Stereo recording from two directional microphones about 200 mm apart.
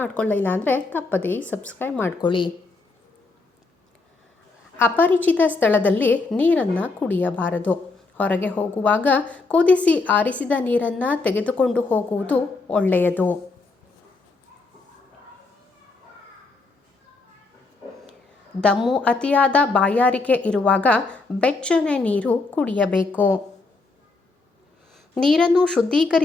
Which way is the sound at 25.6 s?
5° left (ahead or behind).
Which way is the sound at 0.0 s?
10° left (ahead or behind).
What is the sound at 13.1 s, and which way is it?
A woman's voice, 10° left (ahead or behind).